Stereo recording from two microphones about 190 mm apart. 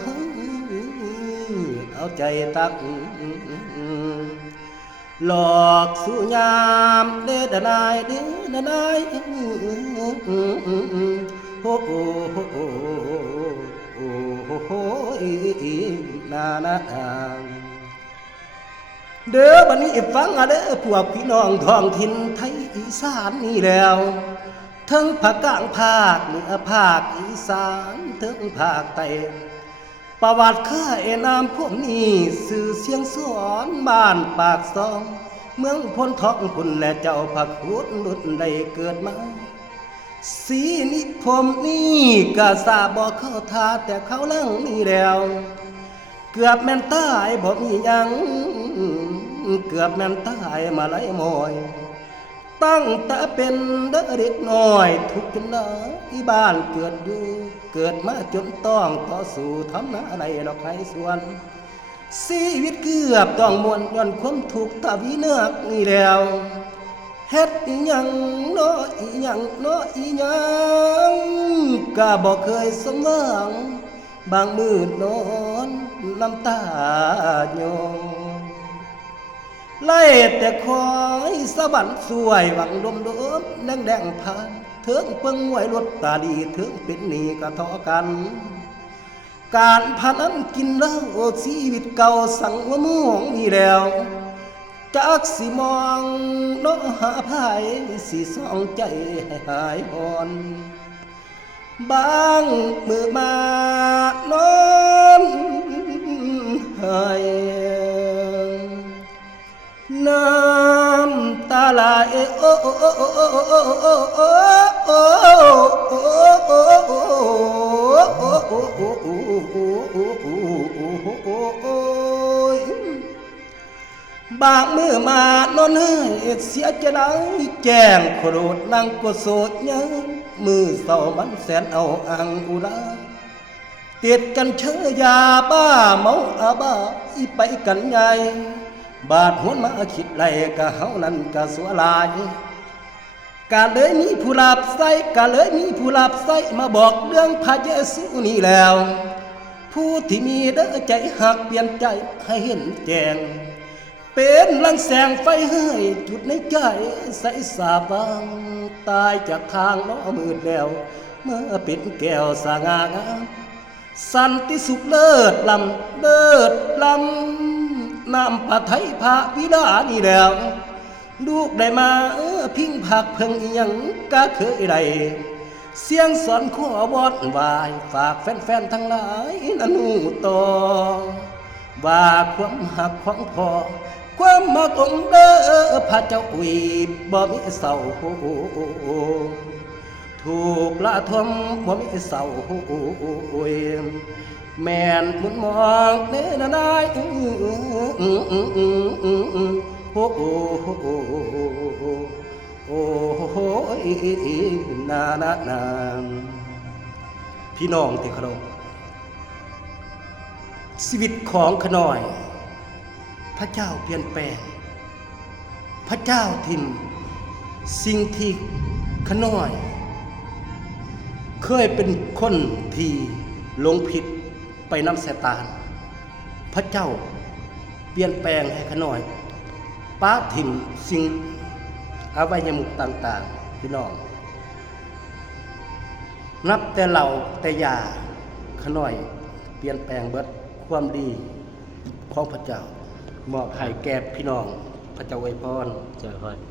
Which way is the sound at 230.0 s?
20° left (ahead or behind).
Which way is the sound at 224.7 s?
20° left (ahead or behind).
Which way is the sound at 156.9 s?
20° left (ahead or behind).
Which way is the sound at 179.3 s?
20° left (ahead or behind).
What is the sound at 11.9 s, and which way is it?
Music, 15° right (ahead or behind).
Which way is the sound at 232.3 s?
20° left (ahead or behind).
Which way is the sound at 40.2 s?
20° left (ahead or behind).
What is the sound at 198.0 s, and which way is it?
Music, 20° left (ahead or behind).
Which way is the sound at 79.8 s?
20° left (ahead or behind).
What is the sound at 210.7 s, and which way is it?
Music, 20° left (ahead or behind).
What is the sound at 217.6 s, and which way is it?
Music, 20° left (ahead or behind).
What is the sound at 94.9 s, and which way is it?
Music, 20° left (ahead or behind).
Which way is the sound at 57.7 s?
20° left (ahead or behind).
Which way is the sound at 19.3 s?
15° left (ahead or behind).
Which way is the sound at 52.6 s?
20° left (ahead or behind).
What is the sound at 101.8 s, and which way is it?
Music, 20° left (ahead or behind).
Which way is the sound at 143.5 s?
20° left (ahead or behind).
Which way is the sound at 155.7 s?
20° left (ahead or behind).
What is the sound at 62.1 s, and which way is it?
Mantra, 20° left (ahead or behind).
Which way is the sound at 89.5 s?
20° left (ahead or behind).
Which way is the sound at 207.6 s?
20° left (ahead or behind).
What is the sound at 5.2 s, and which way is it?
A woman's voice, 20° left (ahead or behind).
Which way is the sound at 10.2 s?
20° left (ahead or behind).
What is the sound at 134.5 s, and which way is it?
Music, 20° left (ahead or behind).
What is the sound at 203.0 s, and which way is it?
Carnatic music, 20° left (ahead or behind).